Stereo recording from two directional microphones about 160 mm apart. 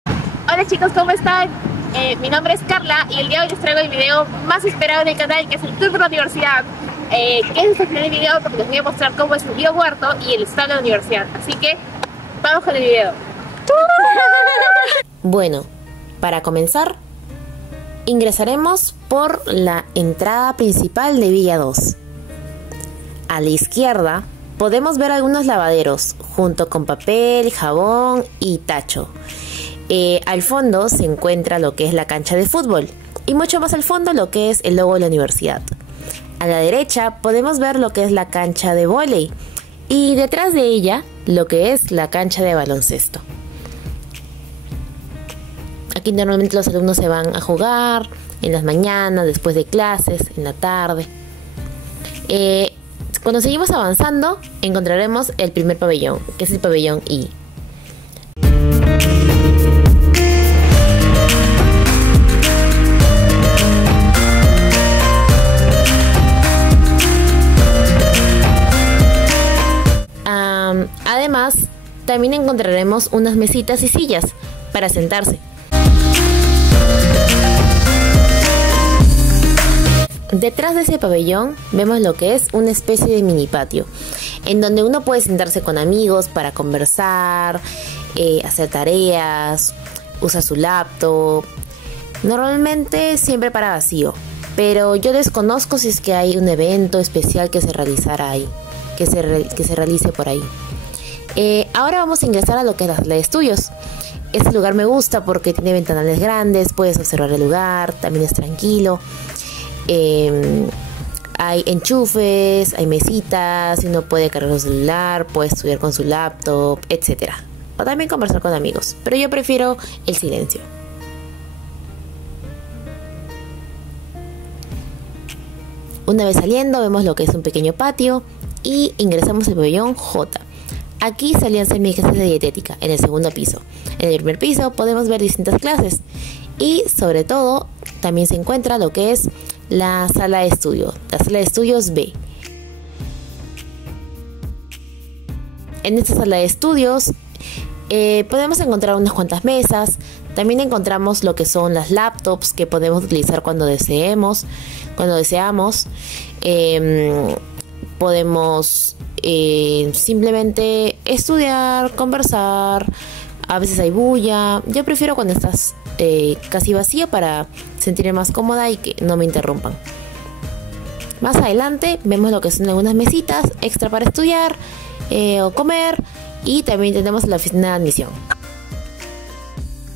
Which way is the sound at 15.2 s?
35° right (ahead or behind).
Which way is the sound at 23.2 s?
40° right (ahead or behind).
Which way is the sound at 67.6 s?
Centre (ahead or behind).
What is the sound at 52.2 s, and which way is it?
A woman's voice, 35° right (ahead or behind).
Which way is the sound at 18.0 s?
40° right (ahead or behind).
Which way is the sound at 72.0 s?
30° right (ahead or behind).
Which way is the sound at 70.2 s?
35° right (ahead or behind).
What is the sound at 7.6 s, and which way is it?
Speech, 20° right (ahead or behind).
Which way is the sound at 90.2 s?
50° right (ahead or behind).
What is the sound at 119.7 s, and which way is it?
A woman's voice, 30° right (ahead or behind).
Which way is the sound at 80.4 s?
25° right (ahead or behind).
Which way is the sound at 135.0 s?
50° right (ahead or behind).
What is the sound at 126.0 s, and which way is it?
Speech, 45° right (ahead or behind).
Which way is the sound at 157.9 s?
50° right (ahead or behind).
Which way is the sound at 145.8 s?
50° right (ahead or behind).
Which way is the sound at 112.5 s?
45° right (ahead or behind).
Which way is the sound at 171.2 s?
55° right (ahead or behind).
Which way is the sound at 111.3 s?
50° right (ahead or behind).